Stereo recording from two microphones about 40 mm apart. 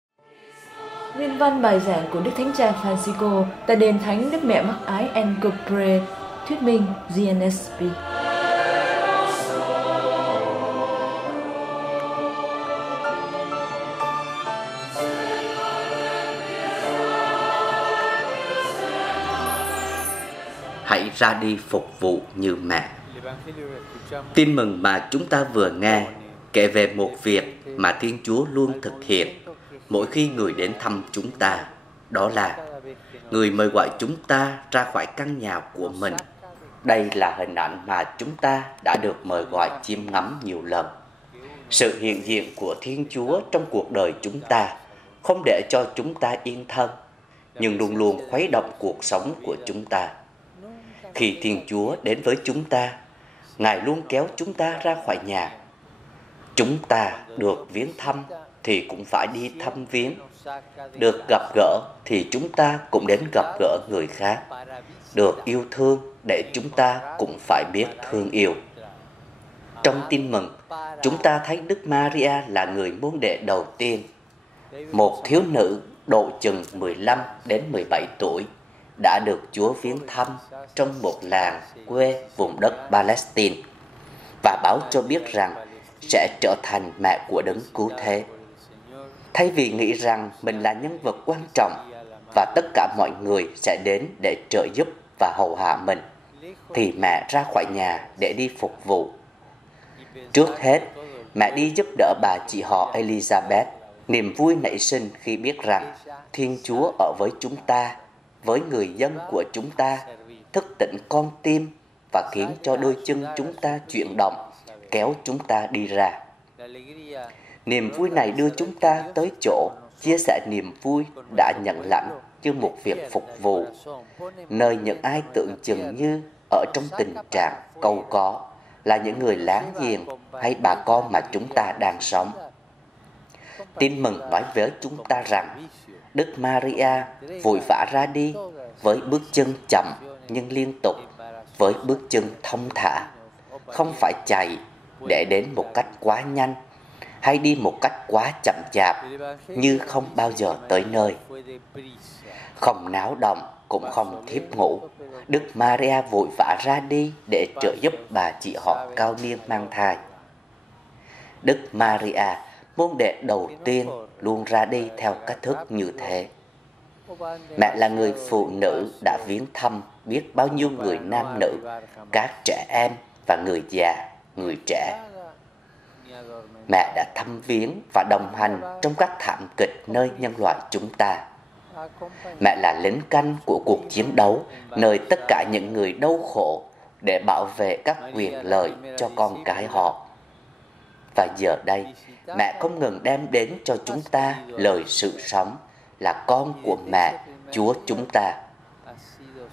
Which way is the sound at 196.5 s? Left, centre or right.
Centre.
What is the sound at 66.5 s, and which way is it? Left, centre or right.
Speech, left.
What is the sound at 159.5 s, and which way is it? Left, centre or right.
Speech, left.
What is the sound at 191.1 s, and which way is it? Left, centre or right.
A man's voice, left.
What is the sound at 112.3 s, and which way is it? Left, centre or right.
Speech, left.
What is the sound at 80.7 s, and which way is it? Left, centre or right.
Speech, centre.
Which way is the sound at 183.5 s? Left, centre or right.
Left.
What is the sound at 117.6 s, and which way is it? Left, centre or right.
Speech, left.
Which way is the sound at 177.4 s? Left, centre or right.
Left.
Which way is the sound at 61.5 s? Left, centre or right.
Left.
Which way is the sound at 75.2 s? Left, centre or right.
Left.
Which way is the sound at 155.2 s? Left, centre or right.
Left.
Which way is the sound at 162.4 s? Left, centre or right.
Left.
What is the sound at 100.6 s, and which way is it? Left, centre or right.
Speech, left.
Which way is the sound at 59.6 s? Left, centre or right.
Centre.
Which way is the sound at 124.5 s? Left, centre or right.
Left.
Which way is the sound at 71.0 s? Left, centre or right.
Left.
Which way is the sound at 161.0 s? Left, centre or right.
Left.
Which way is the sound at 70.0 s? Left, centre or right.
Left.